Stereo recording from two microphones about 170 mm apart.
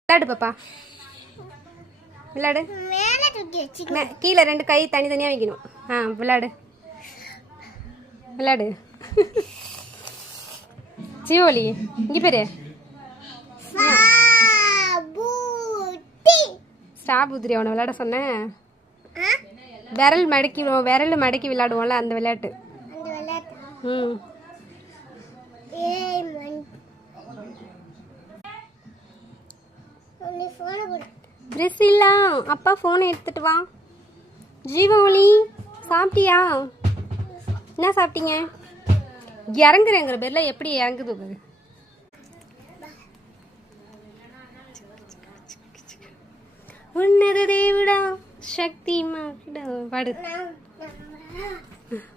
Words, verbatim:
விளையாடு பாப்பா, விளையாடு. கீழே ரெண்டு கை தனித்தனியாக வைக்கணும். ஆ விளையாடு விளையாடு. சிவோலி இங்கே பேரு ஸ்டாபுத்திரி. அவனை விளையாட சொன்னேன். விரல் மடக்கி விரல் மடக்கி விளையாடுவோம்ல அந்த விளையாட்டு. ம் பிரிசில்லா அப்பா ஃபோனை எடுத்துட்டு வா. ஜீவமொழி சாப்பிட்டியா? என்ன சாப்பிட்டீங்க? இறங்குறேங்கிற பேரில் எப்படி இறங்குது? உன்னது தேவிடா சக்தி மாடா பாடு.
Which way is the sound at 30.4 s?
25° left (ahead or behind).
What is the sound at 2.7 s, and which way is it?
A child's voice, 45° left (ahead or behind).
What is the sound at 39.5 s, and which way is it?
Speech, 5° left (ahead or behind).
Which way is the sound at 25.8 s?
20° left (ahead or behind).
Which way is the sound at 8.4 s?
5° left (ahead or behind).